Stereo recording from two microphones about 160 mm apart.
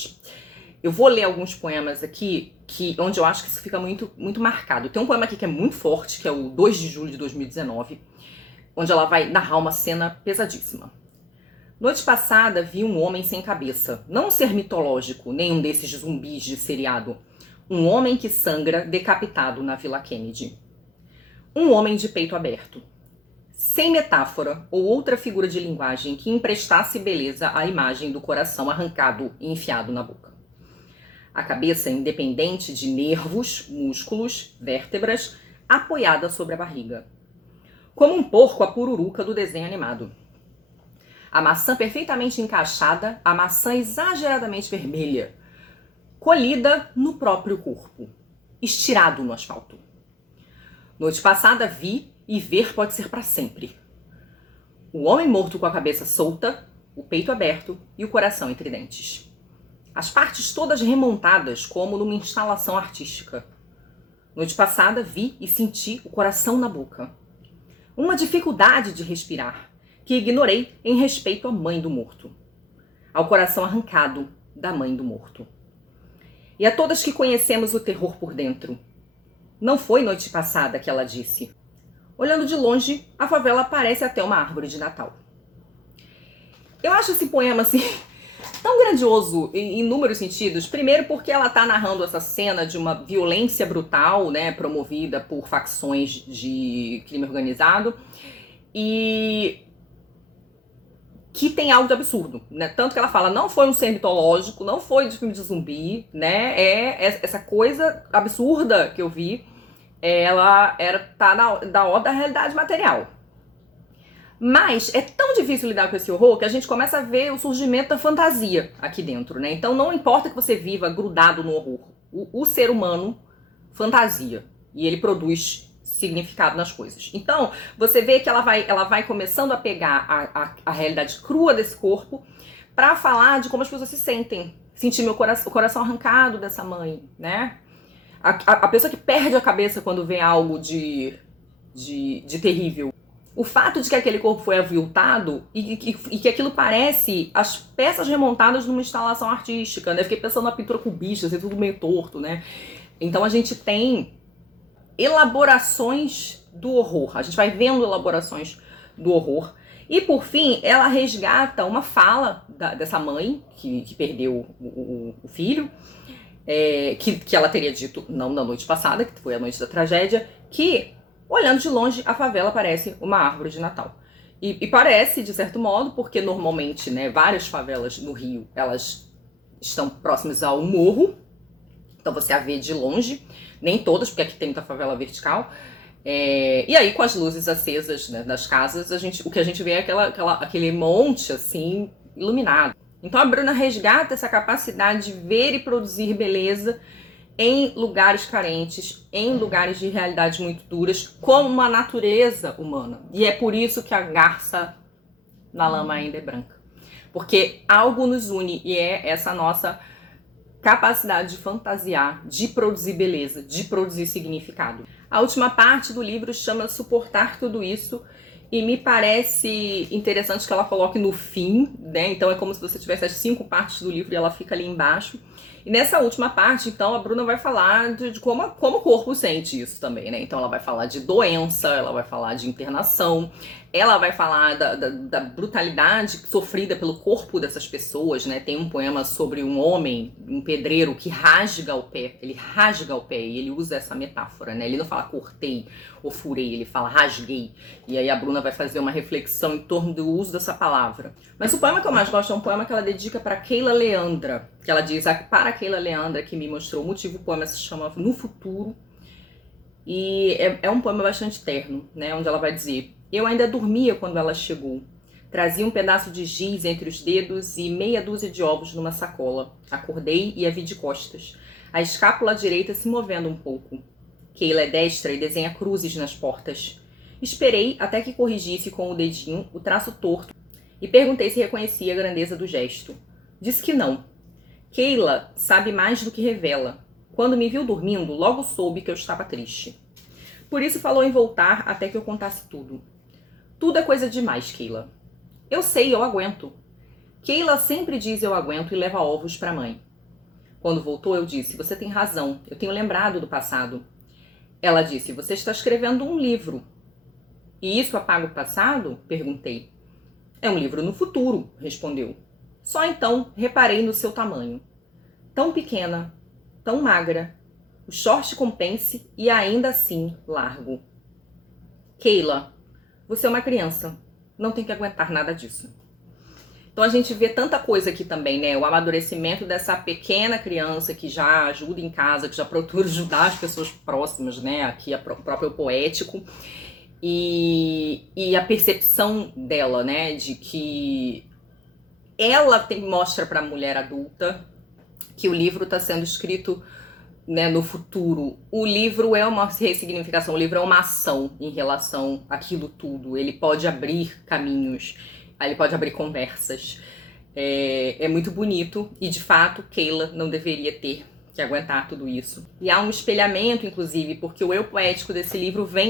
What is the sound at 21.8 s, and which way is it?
Speech, 10° right (ahead or behind).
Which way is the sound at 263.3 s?
35° left (ahead or behind).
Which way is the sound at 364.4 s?
45° left (ahead or behind).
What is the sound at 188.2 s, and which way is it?
Speech, 40° left (ahead or behind).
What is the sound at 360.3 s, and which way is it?
A woman's voice, 15° right (ahead or behind).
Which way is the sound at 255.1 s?
15° right (ahead or behind).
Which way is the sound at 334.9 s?
50° left (ahead or behind).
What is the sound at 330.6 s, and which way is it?
Speech, 40° left (ahead or behind).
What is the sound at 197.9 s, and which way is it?
A woman's voice, 15° right (ahead or behind).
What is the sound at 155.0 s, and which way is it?
Speech, 40° left (ahead or behind).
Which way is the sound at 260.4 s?
40° left (ahead or behind).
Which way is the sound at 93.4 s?
40° left (ahead or behind).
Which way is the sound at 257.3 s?
40° left (ahead or behind).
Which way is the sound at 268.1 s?
35° left (ahead or behind).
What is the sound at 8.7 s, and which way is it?
A woman's voice, 35° left (ahead or behind).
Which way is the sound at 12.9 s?
35° left (ahead or behind).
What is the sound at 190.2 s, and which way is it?
A woman's voice, 15° right (ahead or behind).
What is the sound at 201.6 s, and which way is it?
A woman's voice, 15° right (ahead or behind).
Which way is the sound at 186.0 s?
15° right (ahead or behind).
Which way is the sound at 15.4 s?
35° left (ahead or behind).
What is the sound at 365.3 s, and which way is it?
A woman's voice, 10° right (ahead or behind).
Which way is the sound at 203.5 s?
10° right (ahead or behind).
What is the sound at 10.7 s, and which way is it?
A woman's voice, 35° left (ahead or behind).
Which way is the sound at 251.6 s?
35° left (ahead or behind).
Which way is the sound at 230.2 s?
40° left (ahead or behind).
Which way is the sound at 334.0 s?
20° right (ahead or behind).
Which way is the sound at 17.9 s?
40° left (ahead or behind).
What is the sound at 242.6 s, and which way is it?
Speech, 40° left (ahead or behind).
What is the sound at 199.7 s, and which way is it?
A woman's voice, 15° right (ahead or behind).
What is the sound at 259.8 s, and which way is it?
Speech, 10° right (ahead or behind).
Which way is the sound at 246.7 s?
40° left (ahead or behind).